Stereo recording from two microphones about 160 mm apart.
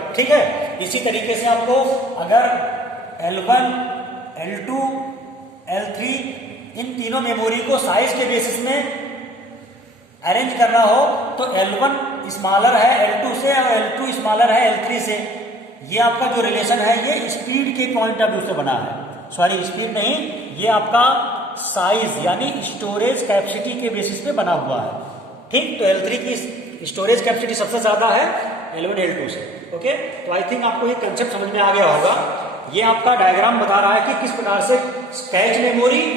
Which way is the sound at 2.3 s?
25° left (ahead or behind).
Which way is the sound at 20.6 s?
10° left (ahead or behind).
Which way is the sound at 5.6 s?
20° left (ahead or behind).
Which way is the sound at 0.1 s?
20° left (ahead or behind).